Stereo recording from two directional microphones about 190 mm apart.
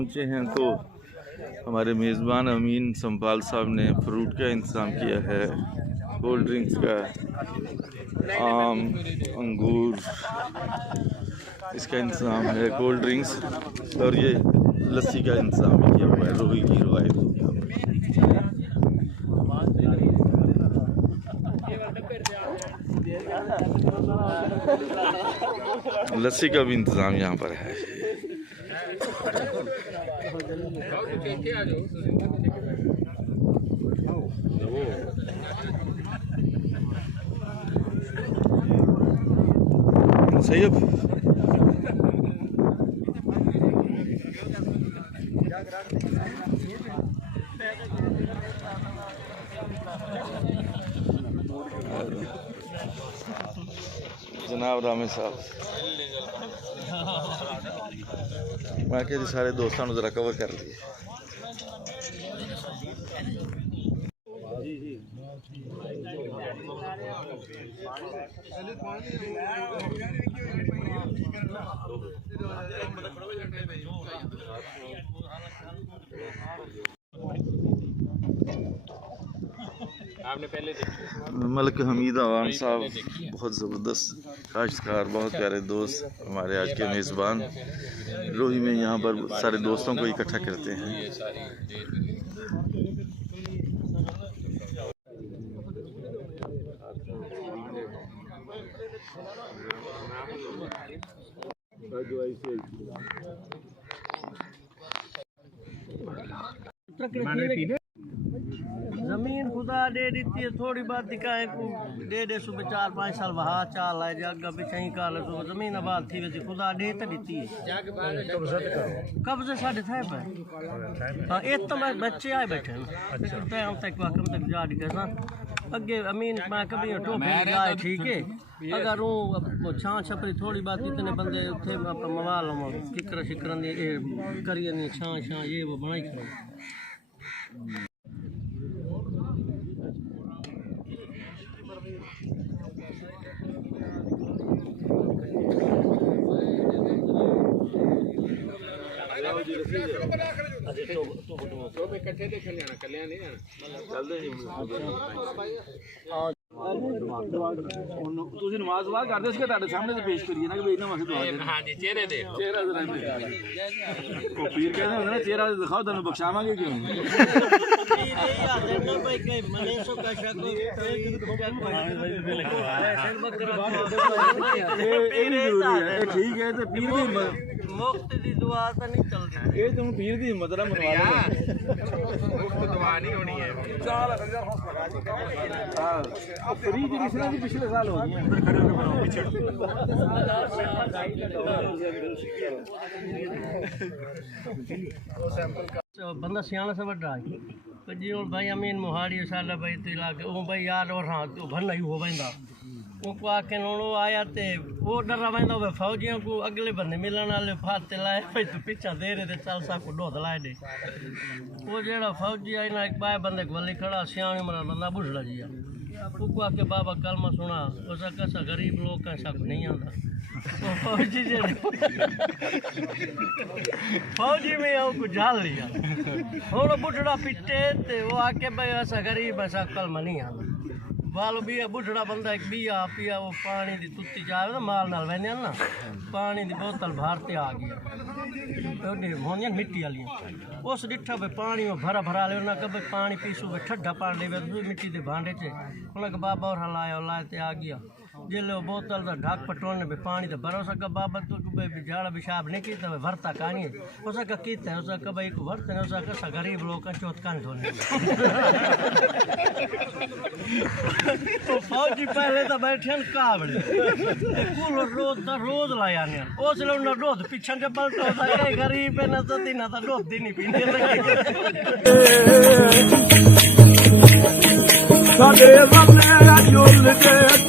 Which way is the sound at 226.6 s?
10° right (ahead or behind).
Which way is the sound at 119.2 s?
10° right (ahead or behind).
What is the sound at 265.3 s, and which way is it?
A man's voice, 5° left (ahead or behind).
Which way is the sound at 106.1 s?
Centre (ahead or behind).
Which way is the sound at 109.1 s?
15° right (ahead or behind).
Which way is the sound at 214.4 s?
Centre (ahead or behind).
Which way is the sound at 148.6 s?
65° right (ahead or behind).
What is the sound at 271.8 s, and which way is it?
Music, 10° left (ahead or behind).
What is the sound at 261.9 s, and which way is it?
A man's voice, 10° left (ahead or behind).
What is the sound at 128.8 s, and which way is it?
Speech, 25° left (ahead or behind).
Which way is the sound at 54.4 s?
5° right (ahead or behind).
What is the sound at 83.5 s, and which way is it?
Speech, 25° right (ahead or behind).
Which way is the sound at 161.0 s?
5° left (ahead or behind).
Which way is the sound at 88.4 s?
20° right (ahead or behind).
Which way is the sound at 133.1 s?
Centre (ahead or behind).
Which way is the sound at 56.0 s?
25° right (ahead or behind).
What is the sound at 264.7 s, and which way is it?
A man's voice, 15° left (ahead or behind).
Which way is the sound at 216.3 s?
20° left (ahead or behind).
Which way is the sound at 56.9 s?
25° left (ahead or behind).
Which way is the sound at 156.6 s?
20° right (ahead or behind).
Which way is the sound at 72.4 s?
10° left (ahead or behind).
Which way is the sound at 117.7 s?
65° right (ahead or behind).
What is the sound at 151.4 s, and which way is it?
Speech, 55° right (ahead or behind).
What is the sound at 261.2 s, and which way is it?
Speech, 45° left (ahead or behind).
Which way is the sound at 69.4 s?
45° left (ahead or behind).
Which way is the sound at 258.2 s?
70° right (ahead or behind).